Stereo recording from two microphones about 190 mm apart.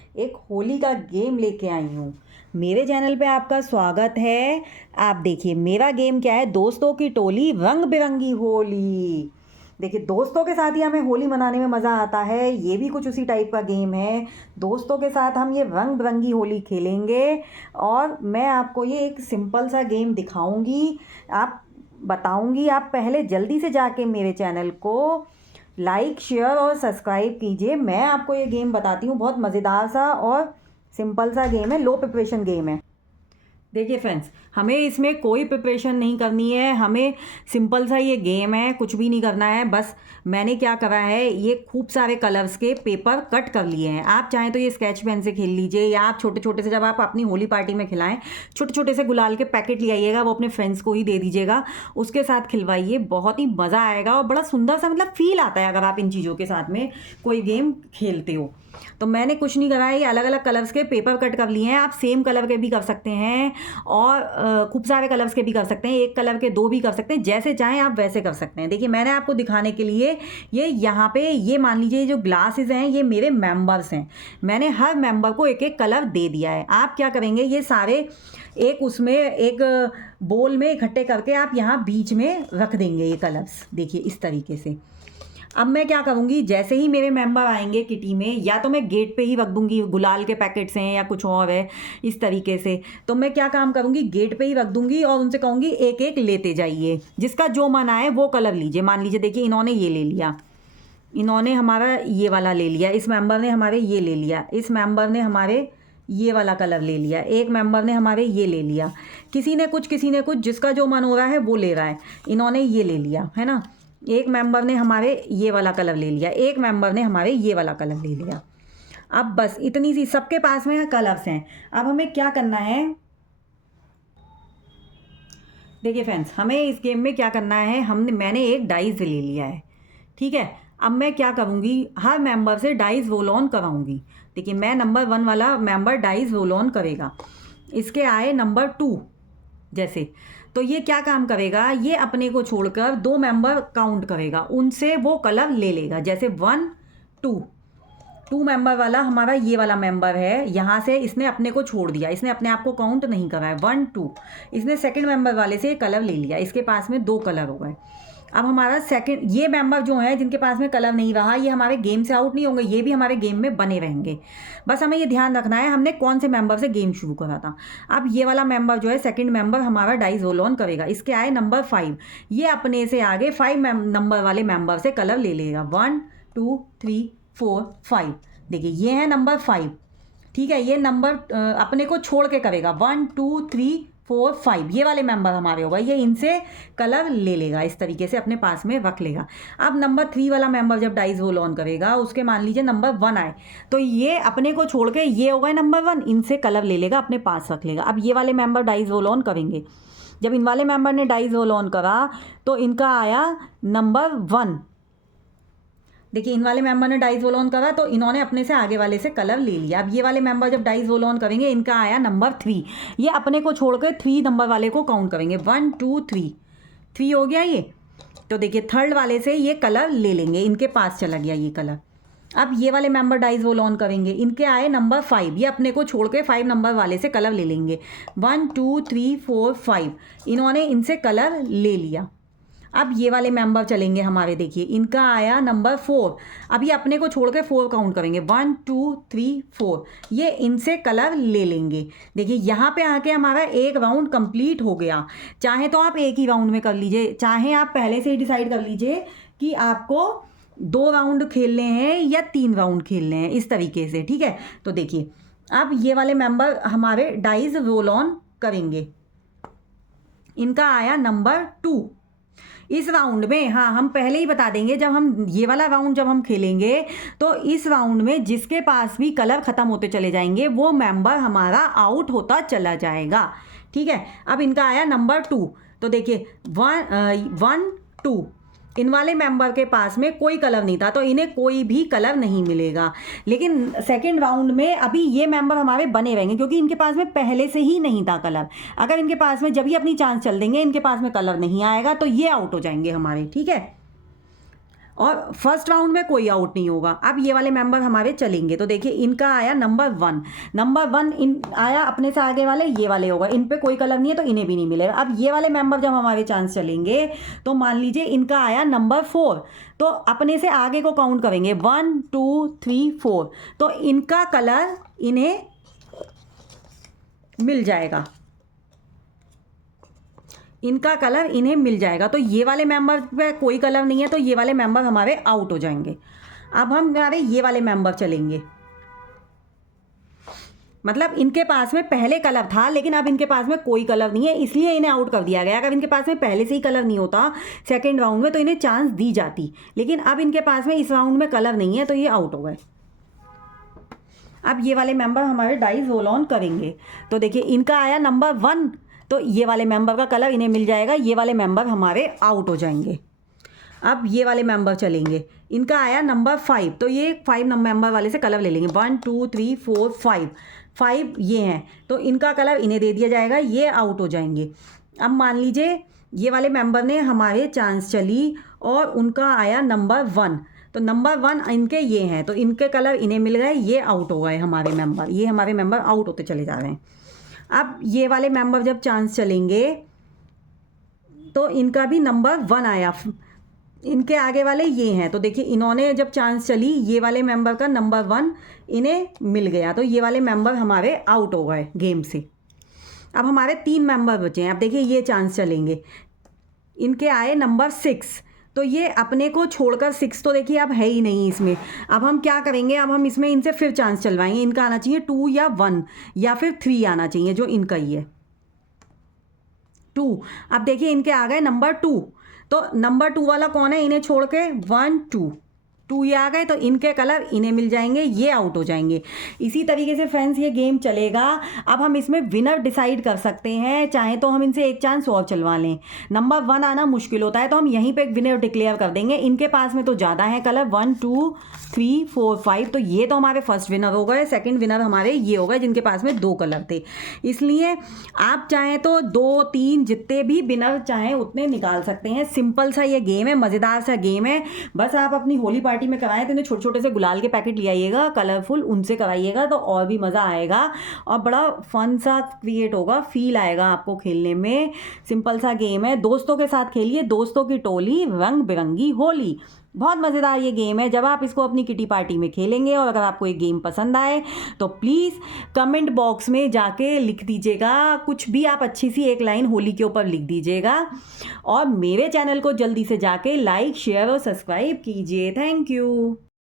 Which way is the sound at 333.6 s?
35° right (ahead or behind).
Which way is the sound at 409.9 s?
55° right (ahead or behind).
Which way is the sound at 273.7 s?
60° right (ahead or behind).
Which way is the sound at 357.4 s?
55° right (ahead or behind).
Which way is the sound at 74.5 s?
45° right (ahead or behind).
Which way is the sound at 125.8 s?
35° right (ahead or behind).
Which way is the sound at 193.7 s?
40° right (ahead or behind).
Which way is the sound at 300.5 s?
30° right (ahead or behind).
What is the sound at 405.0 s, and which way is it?
Speech, 55° right (ahead or behind).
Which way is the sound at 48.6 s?
40° right (ahead or behind).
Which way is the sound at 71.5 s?
50° right (ahead or behind).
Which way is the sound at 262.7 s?
55° right (ahead or behind).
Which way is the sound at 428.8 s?
35° right (ahead or behind).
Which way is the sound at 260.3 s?
55° right (ahead or behind).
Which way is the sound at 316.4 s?
20° left (ahead or behind).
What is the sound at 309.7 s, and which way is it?
A woman's voice, 40° right (ahead or behind).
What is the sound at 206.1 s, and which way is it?
A woman's voice, 60° right (ahead or behind).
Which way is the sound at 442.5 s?
50° right (ahead or behind).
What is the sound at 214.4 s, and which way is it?
A woman's voice, 35° right (ahead or behind).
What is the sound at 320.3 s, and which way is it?
A woman's voice, 55° right (ahead or behind).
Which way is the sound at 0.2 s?
25° right (ahead or behind).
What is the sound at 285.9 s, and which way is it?
A woman's voice, 30° right (ahead or behind).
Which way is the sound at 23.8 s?
10° right (ahead or behind).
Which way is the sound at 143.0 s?
55° right (ahead or behind).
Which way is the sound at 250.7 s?
55° right (ahead or behind).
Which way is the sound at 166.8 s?
50° right (ahead or behind).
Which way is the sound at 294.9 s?
55° right (ahead or behind).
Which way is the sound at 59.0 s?
50° right (ahead or behind).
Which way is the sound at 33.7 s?
40° right (ahead or behind).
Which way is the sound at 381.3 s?
50° right (ahead or behind).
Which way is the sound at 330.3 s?
55° right (ahead or behind).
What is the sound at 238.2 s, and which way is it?
Speech, 50° right (ahead or behind).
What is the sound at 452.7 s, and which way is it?
A woman's voice, 45° right (ahead or behind).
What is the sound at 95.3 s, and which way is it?
A woman's voice, 55° right (ahead or behind).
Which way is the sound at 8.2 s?
15° right (ahead or behind).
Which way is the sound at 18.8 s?
30° right (ahead or behind).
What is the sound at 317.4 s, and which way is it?
Speech, 55° right (ahead or behind).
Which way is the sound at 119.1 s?
50° right (ahead or behind).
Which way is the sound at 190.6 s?
55° right (ahead or behind).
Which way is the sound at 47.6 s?
50° right (ahead or behind).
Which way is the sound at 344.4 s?
50° right (ahead or behind).